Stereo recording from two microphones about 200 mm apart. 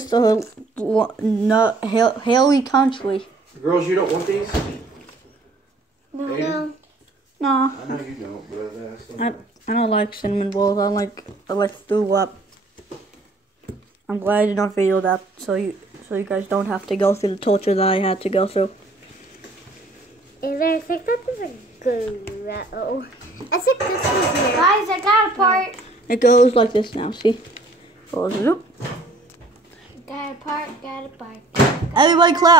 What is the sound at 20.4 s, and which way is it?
Speech, 45° left (ahead or behind).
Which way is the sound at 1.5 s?
5° right (ahead or behind).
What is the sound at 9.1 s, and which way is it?
Speech, 35° left (ahead or behind).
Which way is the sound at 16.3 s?
5° right (ahead or behind).